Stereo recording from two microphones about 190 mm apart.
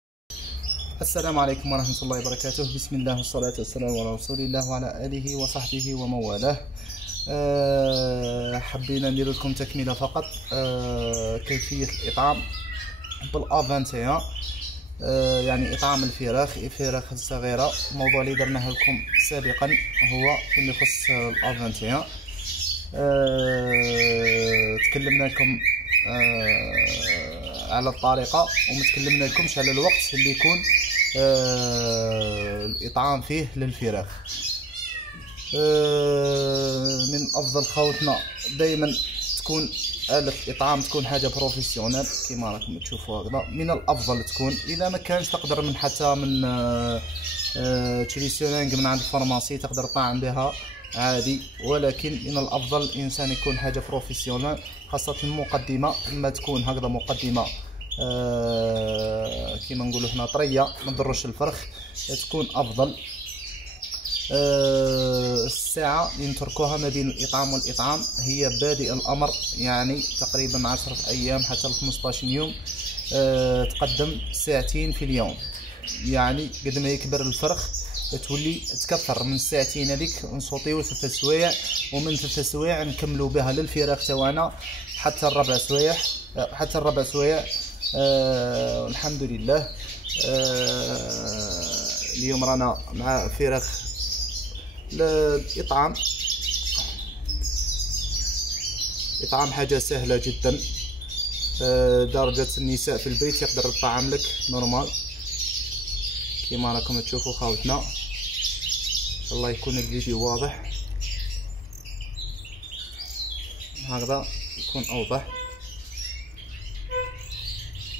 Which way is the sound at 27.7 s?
5° right (ahead or behind).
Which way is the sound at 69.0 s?
5° right (ahead or behind).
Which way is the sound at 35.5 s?
15° right (ahead or behind).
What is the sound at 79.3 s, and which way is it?
Speech, centre (ahead or behind).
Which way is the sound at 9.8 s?
20° right (ahead or behind).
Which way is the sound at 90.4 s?
20° right (ahead or behind).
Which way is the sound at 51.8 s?
Centre (ahead or behind).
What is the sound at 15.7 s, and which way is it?
Speech, centre (ahead or behind).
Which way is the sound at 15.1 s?
20° right (ahead or behind).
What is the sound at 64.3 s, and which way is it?
Speech, 20° right (ahead or behind).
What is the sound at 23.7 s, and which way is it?
Bird, 20° right (ahead or behind).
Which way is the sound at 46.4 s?
20° right (ahead or behind).